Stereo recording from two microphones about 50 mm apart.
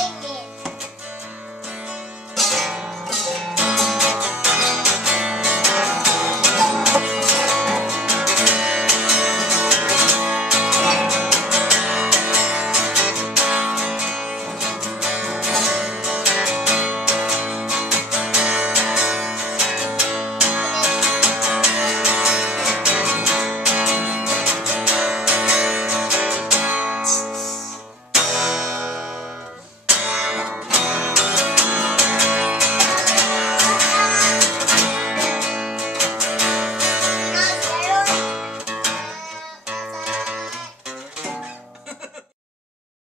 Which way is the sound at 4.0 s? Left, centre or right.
Centre.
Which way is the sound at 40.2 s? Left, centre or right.
Centre.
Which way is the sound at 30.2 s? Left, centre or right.
Centre.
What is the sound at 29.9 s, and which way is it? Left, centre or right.
Music, right.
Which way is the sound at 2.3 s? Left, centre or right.
Centre.